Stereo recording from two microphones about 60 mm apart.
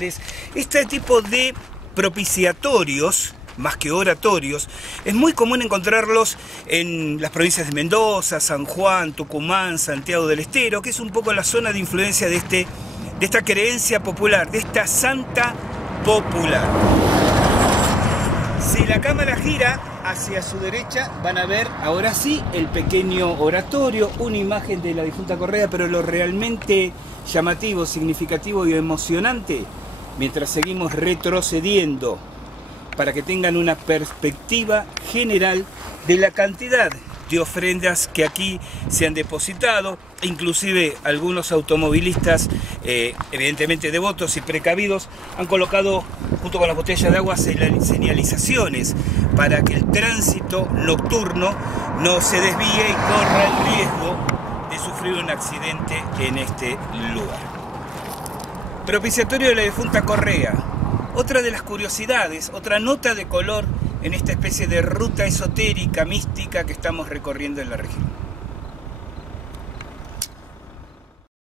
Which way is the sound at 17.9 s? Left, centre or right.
Centre.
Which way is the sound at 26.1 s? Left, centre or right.
Right.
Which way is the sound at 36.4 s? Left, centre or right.
Centre.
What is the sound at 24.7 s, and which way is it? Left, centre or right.
Speech, right.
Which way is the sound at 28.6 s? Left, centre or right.
Right.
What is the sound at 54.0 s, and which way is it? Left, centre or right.
Speech, centre.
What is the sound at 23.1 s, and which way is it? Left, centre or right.
Speech, right.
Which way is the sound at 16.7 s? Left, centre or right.
Centre.